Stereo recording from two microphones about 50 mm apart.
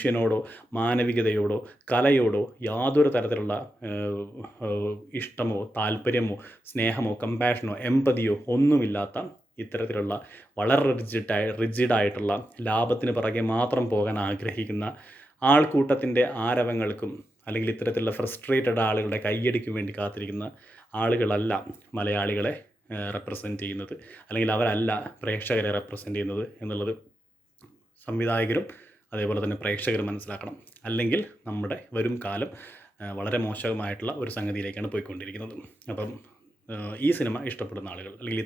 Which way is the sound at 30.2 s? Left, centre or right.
Left.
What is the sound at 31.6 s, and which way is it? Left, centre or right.
Speech, left.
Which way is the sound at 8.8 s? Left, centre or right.
Left.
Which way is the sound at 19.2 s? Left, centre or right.
Left.